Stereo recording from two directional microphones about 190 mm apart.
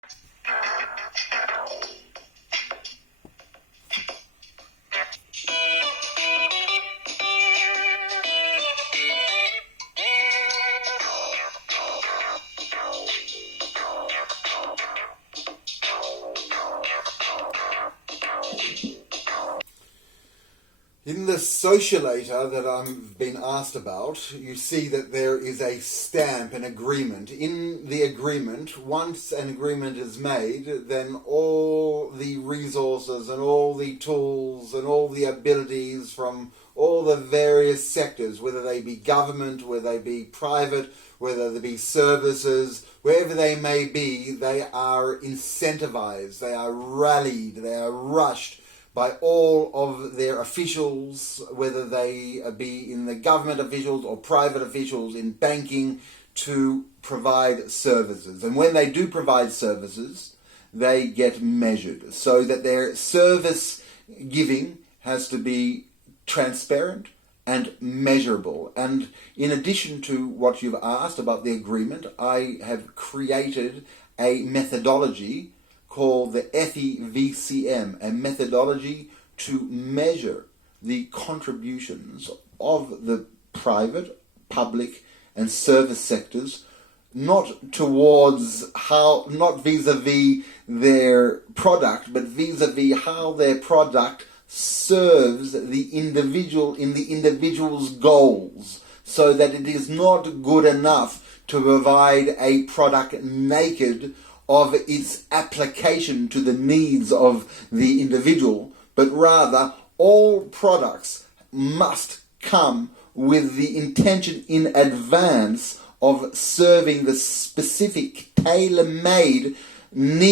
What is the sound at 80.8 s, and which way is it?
Speech, 40° right (ahead or behind).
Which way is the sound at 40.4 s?
35° right (ahead or behind).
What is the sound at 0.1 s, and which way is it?
Music, 35° right (ahead or behind).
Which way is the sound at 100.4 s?
40° right (ahead or behind).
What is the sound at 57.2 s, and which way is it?
A man's voice, 35° right (ahead or behind).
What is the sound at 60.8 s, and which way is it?
Speech, 35° right (ahead or behind).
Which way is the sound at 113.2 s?
35° right (ahead or behind).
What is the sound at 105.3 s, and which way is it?
Speech, 40° right (ahead or behind).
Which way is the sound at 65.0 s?
40° right (ahead or behind).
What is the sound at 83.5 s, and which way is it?
Speech, 40° right (ahead or behind).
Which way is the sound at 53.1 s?
35° right (ahead or behind).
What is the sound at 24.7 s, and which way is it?
Speech, 35° right (ahead or behind).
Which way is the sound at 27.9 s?
40° right (ahead or behind).